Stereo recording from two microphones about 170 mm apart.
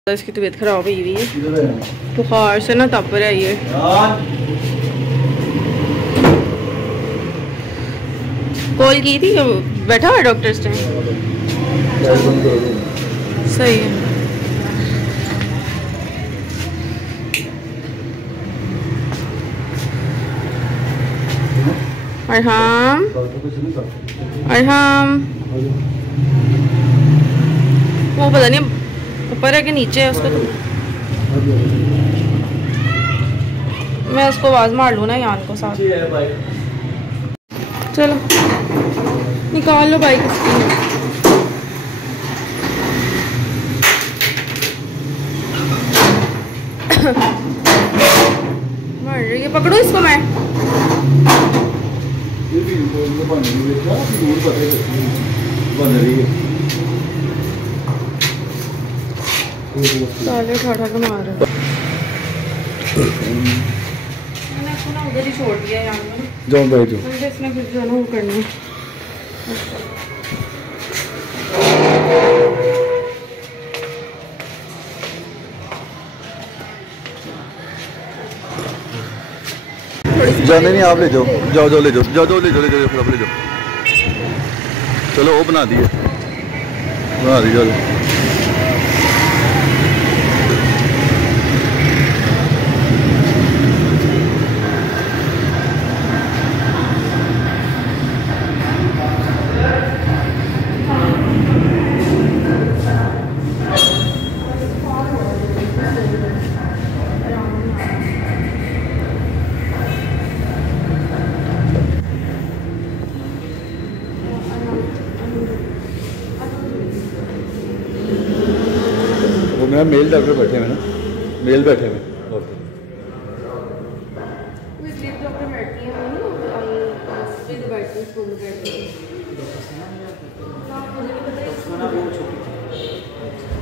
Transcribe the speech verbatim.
इसकी तबीयत ख़राब हुई हुई है, बुखार से ना तप रहा है ये। कॉल की थी, बैठा हुआ डॉक्टर इस टाइम। सही है। अरहम अरहम वो पता नहीं ऊपर है कि नीचे है, उसको तो मैं उसको आवाज़ मार लूँ ना यान को साथ। चलो निकाल लो बाइक इसकी। मर रही है, पकड़ो इसको मैं। ताले ठाठा के मार रहे। मैंने इसको ना उधर ही छोड़ दिया यार में। जाओ बैठो। मुझे इसने कुछ जाना वो करना है। जाने नहीं, आप ले जाओ जाओ जाओ ले जाओ जाओ जाओ ले जाओ ले जाओ फिर आप ले जाओ। चलो वो बना दिए बना दी चलो। मेल डॉक्टर बैठे हुए ना, मेल बैठे हुए डॉक्टर। कोई स्लीप डॉक्टर बैठती है वो नहीं, फिर बैठती है स्कूल में बैठती है।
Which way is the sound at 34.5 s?
Centre (ahead or behind).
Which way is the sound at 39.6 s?
30° left (ahead or behind).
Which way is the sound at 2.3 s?
Centre (ahead or behind).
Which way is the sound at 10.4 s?
5° right (ahead or behind).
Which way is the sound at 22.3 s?
10° left (ahead or behind).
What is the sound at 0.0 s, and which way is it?
Speech, centre (ahead or behind).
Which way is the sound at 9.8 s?
15° left (ahead or behind).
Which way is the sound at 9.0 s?
35° left (ahead or behind).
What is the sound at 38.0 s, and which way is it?
A woman's voice, 10° left (ahead or behind).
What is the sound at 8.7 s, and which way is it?
A woman's voice, 20° left (ahead or behind).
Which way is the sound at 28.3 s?
5° left (ahead or behind).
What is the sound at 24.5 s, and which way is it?
A woman's voice, 5° left (ahead or behind).